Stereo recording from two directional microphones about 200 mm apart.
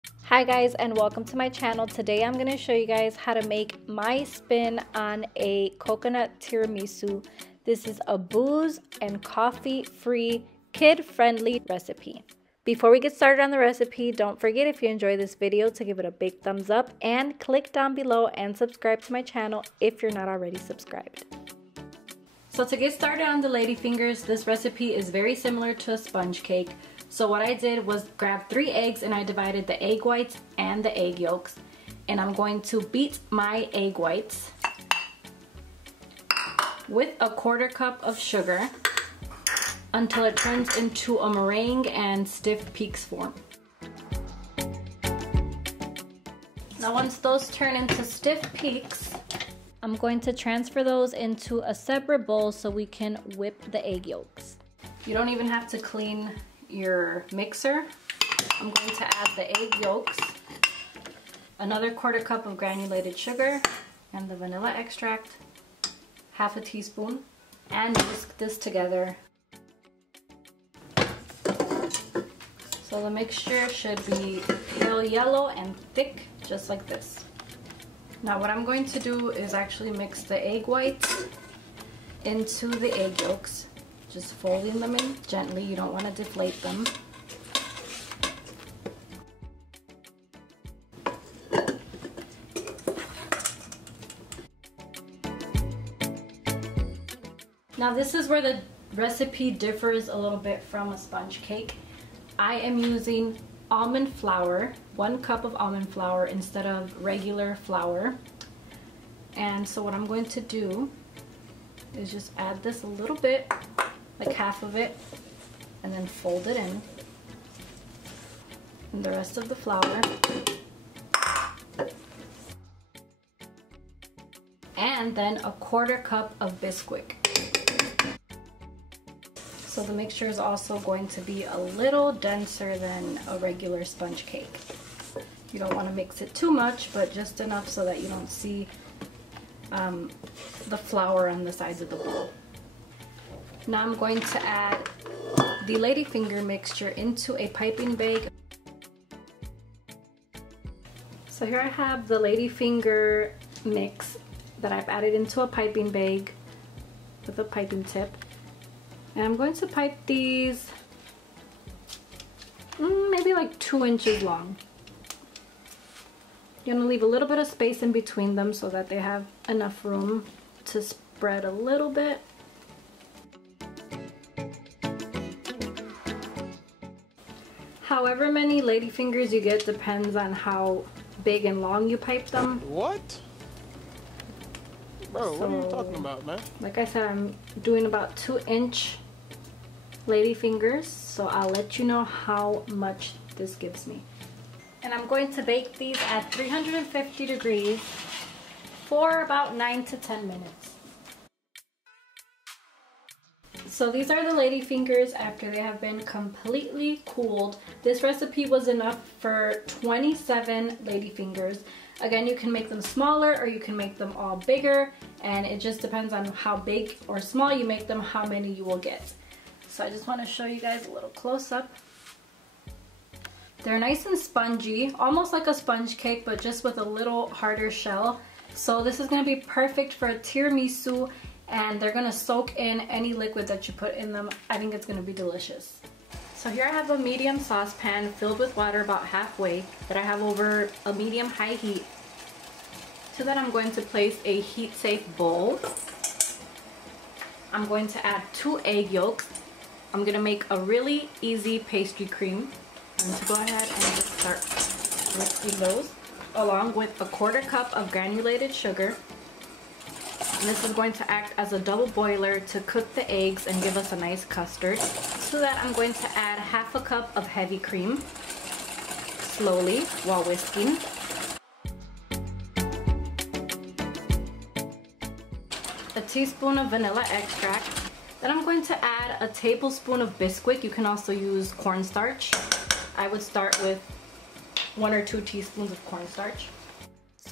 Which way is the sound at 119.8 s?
Centre (ahead or behind).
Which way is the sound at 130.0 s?
20° right (ahead or behind).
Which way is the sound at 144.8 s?
Centre (ahead or behind).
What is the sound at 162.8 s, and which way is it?
Speech, 25° left (ahead or behind).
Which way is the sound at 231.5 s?
15° right (ahead or behind).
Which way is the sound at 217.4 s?
20° right (ahead or behind).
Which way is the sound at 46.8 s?
20° right (ahead or behind).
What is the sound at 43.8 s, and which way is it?
Music, centre (ahead or behind).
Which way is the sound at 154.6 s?
20° left (ahead or behind).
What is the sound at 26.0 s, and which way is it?
Speech, centre (ahead or behind).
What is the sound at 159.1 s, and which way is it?
Speech, 25° left (ahead or behind).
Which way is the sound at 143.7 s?
25° right (ahead or behind).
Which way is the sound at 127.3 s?
Centre (ahead or behind).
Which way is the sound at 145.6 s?
20° right (ahead or behind).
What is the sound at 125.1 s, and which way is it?
A woman's voice, 25° right (ahead or behind).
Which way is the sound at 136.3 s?
20° right (ahead or behind).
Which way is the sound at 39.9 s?
30° right (ahead or behind).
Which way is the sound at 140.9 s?
20° right (ahead or behind).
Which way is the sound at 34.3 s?
Centre (ahead or behind).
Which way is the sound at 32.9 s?
30° right (ahead or behind).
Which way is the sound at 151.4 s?
25° left (ahead or behind).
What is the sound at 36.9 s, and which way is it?
A woman's voice, 30° right (ahead or behind).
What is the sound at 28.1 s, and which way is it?
A woman's voice, 30° right (ahead or behind).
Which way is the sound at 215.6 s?
20° right (ahead or behind).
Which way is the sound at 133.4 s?
25° right (ahead or behind).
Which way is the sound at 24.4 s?
30° right (ahead or behind).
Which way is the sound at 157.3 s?
25° left (ahead or behind).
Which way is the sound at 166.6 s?
25° left (ahead or behind).